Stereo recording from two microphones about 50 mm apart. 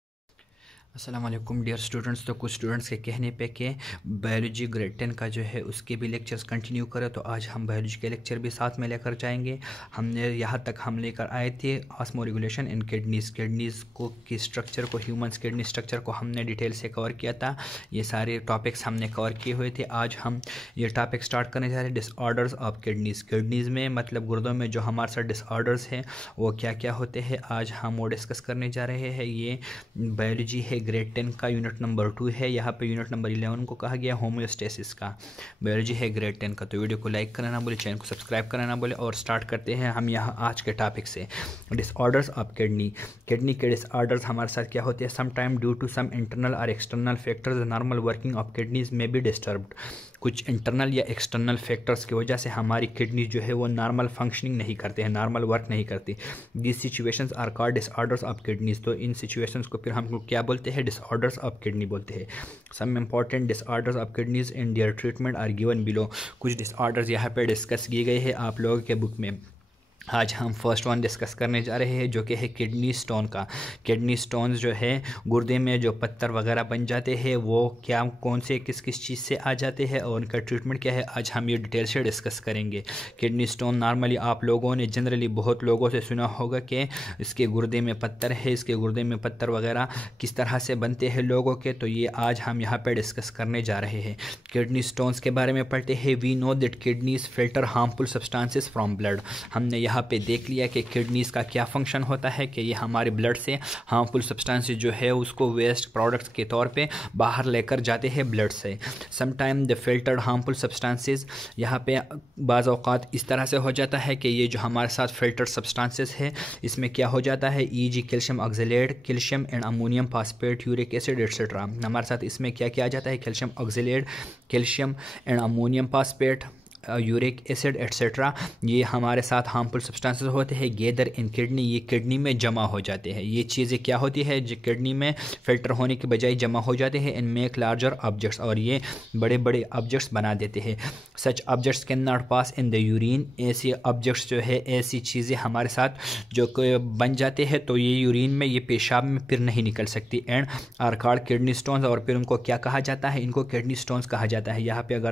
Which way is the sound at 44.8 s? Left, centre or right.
Left.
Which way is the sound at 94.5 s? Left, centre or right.
Centre.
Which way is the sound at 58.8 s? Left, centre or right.
Left.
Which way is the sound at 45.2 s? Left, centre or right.
Left.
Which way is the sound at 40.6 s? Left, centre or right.
Centre.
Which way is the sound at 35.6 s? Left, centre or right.
Centre.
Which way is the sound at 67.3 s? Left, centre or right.
Centre.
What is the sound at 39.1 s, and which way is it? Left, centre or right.
Speech, centre.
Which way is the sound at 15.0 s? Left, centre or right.
Left.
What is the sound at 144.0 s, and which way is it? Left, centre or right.
Speech, centre.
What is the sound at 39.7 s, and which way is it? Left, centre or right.
Speech, left.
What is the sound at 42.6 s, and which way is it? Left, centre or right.
Speech, left.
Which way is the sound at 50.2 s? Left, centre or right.
Centre.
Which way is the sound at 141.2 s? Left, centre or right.
Centre.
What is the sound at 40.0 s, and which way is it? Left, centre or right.
Speech, left.